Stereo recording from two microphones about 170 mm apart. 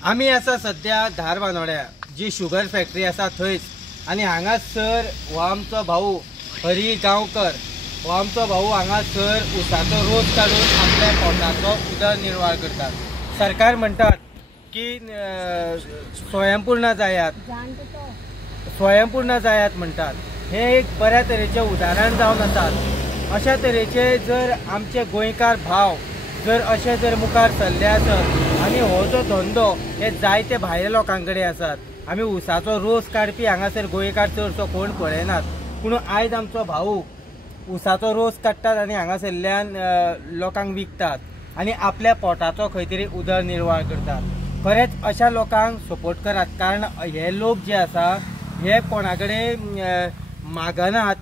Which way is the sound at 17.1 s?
5° left (ahead or behind).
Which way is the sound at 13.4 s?
Centre (ahead or behind).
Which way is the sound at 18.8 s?
10° left (ahead or behind).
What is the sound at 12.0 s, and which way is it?
Speech, 20° right (ahead or behind).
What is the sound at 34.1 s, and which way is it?
Speech, 10° left (ahead or behind).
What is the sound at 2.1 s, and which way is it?
Speech, 15° right (ahead or behind).